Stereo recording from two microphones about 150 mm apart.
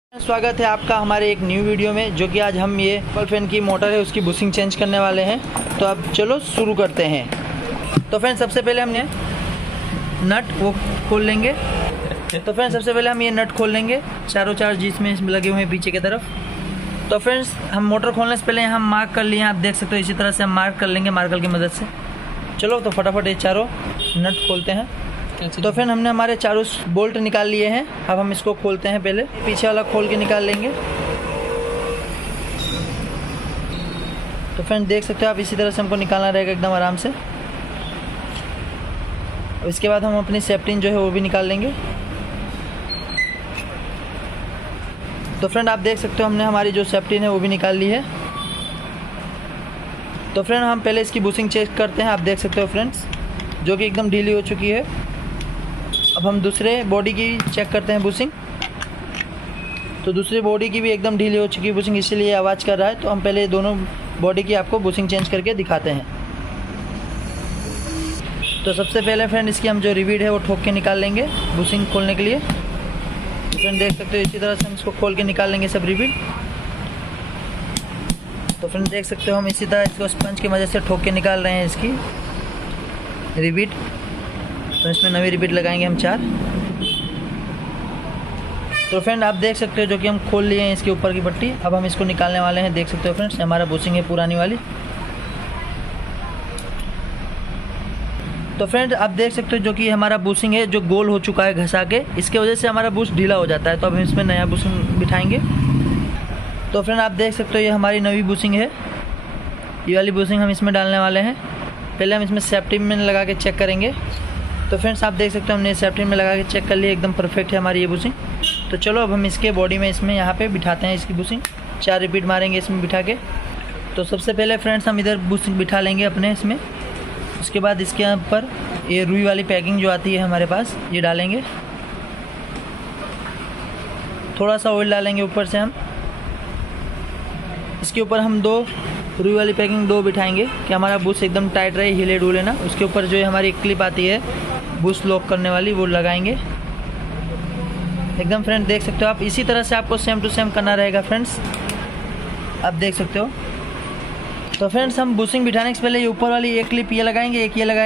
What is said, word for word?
स्वागत है आपका हमारे एक न्यू वीडियो में, जो कि आज हम ये डबल फैन की मोटर है उसकी बुशिंग चेंज करने वाले हैं। तो अब चलो शुरू करते हैं। तो फ्रेंड सबसे पहले हमने नट वो खोल लेंगे। तो फ्रेंड सबसे पहले हम ये नट खोल लेंगे, चारों चार जिसमें लगे हुए हैं पीछे की तरफ। तो फ्रेंड्स हम मोटर खोलने से पहले हम मार्क कर लिए, आप देख सकते हो इसी तरह से हम मार्क कर लेंगे मार्कर की मदद से। चलो तो फटाफट ये चारों नट खोलते हैं। तो फिर हमने हमारे चारों बोल्ट निकाल लिए हैं, अब हम इसको खोलते हैं। पहले पीछे वाला खोल के निकाल लेंगे। तो फ्रेंड देख सकते हो आप इसी तरह से हमको निकालना रहेगा एकदम आराम से। इसके बाद हम अपनी सेफ्टिन जो है वो भी निकाल लेंगे। तो फ्रेंड आप देख सकते हो हमने हमारी जो सेफ्टिन है वो भी निकाल ली है। तो फ्रेंड हम पहले इसकी बुशिंग चेक करते हैं। आप देख सकते हो फ्रेंड्स जो कि एकदम ढीली हो चुकी है। अब हम दूसरे बॉडी की चेक करते हैं बुशिंग। तो दूसरी बॉडी की भी एकदम ढीली हो चुकी है बुशिंग, इसीलिए आवाज़ कर रहा है। तो हम पहले दोनों बॉडी की आपको बुशिंग चेंज करके दिखाते हैं। तो सबसे पहले फ्रेंड इसकी हम जो रिवीड है वो ठोक के निकाल लेंगे बुशिंग खोलने के लिए। तो फ्रेंड देख सकते हो इसी तरह से हम इसको खोल के निकाल लेंगे सब रिवीड। तो फ्रेंड देख सकते हो हम इसी तरह इसको स्पंज की मदद से ठोक के निकाल रहे हैं इसकी रिबीट। तो इसमें नवी रिबीट लगाएंगे हम चार। तो फ्रेंड आप देख सकते हो जो कि हम खोल लिए हैं इसके ऊपर की पट्टी। अब हम इसको निकालने वाले हैं। देख सकते हो फ्रेंड्स हमारा बुशिंग है पुरानी वाली। तो फ्रेंड आप देख सकते हो जो कि हमारा बुशिंग है जो गोल हो चुका है घसा के, इसके वजह से हमारा बुश ढीला हो जाता है। तो अब हम इसमें नया बुशिंग बिठाएंगे। तो फ्रेंड आप देख सकते हो ये हमारी नवी बुशिंग है, ये वाली बुशिंग हम इसमें डालने वाले हैं। पहले हम इसमें सेफ्टिन में लगा के चेक करेंगे। तो फ्रेंड्स आप देख सकते हो हमने सेफ्टिन में लगा के चेक कर लिया, एकदम परफेक्ट है हमारी ये बुशिंग। तो चलो अब हम इसके बॉडी में इसमें यहाँ पे बिठाते हैं इसकी बुशिंग। चार रिपीट मारेंगे इसमें बिठा के। तो सबसे पहले फ्रेंड्स हम इधर बुशिंग बिठा लेंगे अपने इसमें। उसके बाद इसके ऊपर ये रुई वाली पैकिंग जो आती है हमारे पास ये डालेंगे। थोड़ा सा ऑयल डालेंगे ऊपर से हम। इसके ऊपर हम दो रुई वाली पैकिंग दो बिठाएंगे कि हमारा बुश एकदम टाइट रहे, हिले डुले ना। उसके ऊपर जो है हमारी क्लिप आती है बुश लॉक करने वाली, वो लगाएंगे एकदम। फ्रेंड देख सकते हो आप इसी तरह से आपको सेम टू सेम करना रहेगा फ्रेंड्स, आप देख सकते हो। तो फ्रेंड्स हम बुशिंग बिठाने से पहले ये ऊपर वाली एक क्लिप ये लगाएंगे, एक ये लगाएंगे।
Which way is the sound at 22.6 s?
10° left (ahead or behind).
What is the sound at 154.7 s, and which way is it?
Speech, centre (ahead or behind).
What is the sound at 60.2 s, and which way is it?
Speech, centre (ahead or behind).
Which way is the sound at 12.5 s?
Centre (ahead or behind).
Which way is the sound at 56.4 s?
Centre (ahead or behind).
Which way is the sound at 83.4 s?
5° left (ahead or behind).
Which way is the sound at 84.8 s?
5° left (ahead or behind).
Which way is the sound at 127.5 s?
Centre (ahead or behind).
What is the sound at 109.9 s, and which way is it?
Speech, 5° right (ahead or behind).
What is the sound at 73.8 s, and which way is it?
Speech, 5° left (ahead or behind).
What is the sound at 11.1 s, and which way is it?
Speech, centre (ahead or behind).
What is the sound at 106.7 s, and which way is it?
Speech, centre (ahead or behind).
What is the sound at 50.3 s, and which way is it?
Speech, centre (ahead or behind).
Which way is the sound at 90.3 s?
Centre (ahead or behind).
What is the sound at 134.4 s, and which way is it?
Speech, centre (ahead or behind).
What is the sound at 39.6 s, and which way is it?
Speech, centre (ahead or behind).